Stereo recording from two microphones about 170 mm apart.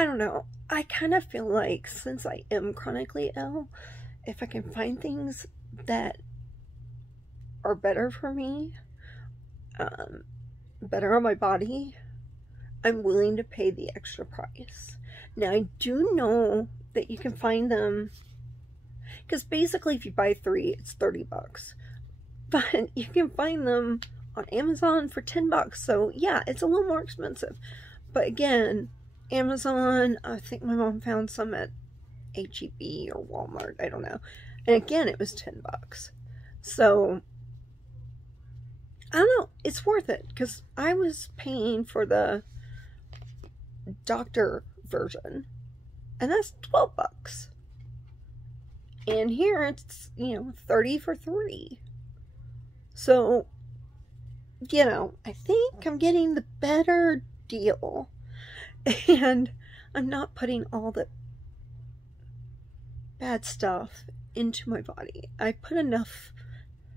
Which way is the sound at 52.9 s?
5° left (ahead or behind).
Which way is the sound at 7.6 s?
10° left (ahead or behind).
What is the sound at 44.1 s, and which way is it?
Speech, 5° left (ahead or behind).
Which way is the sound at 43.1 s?
45° right (ahead or behind).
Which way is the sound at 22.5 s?
10° left (ahead or behind).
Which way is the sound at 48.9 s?
5° left (ahead or behind).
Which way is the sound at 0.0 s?
10° left (ahead or behind).